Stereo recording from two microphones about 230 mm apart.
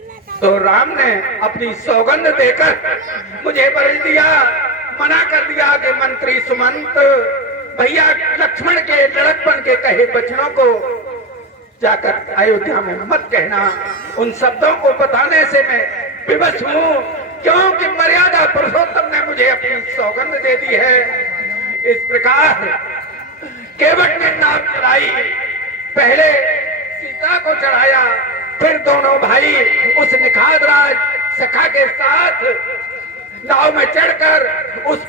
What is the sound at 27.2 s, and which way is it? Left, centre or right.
Speech, left.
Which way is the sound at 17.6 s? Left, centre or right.
Left.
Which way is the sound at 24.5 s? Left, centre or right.
Left.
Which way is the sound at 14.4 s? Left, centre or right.
Left.